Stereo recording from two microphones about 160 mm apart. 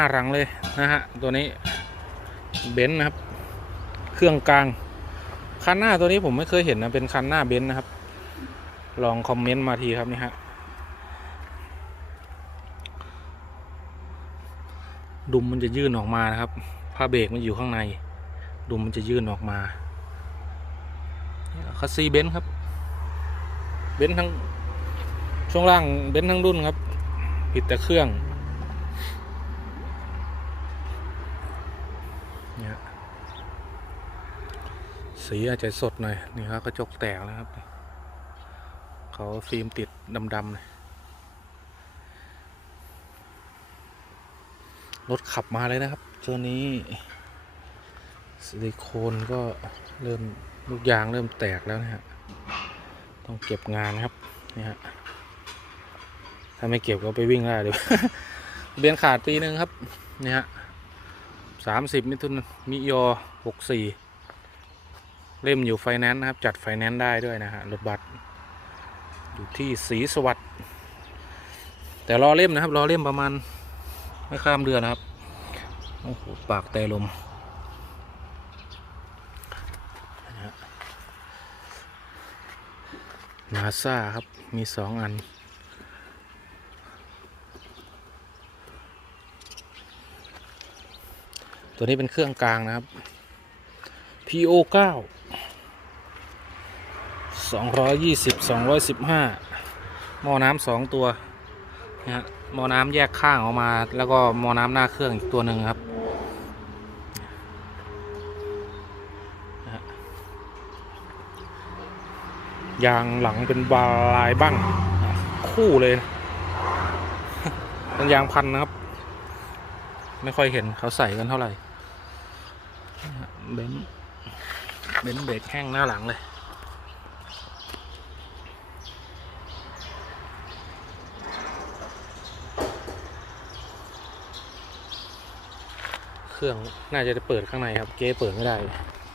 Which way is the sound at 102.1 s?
10° right (ahead or behind).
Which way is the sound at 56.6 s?
20° right (ahead or behind).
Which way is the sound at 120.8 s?
20° right (ahead or behind).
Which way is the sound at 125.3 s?
Centre (ahead or behind).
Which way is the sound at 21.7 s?
15° right (ahead or behind).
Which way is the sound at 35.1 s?
40° right (ahead or behind).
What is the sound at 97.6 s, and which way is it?
Speech, 35° right (ahead or behind).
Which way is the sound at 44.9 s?
25° right (ahead or behind).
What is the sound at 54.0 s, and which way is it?
Speech, 20° right (ahead or behind).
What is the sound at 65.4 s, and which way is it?
Speech, 10° right (ahead or behind).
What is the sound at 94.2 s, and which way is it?
Speech, 35° right (ahead or behind).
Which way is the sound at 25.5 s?
35° right (ahead or behind).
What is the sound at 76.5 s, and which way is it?
Speech, 10° right (ahead or behind).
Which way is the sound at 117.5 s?
15° right (ahead or behind).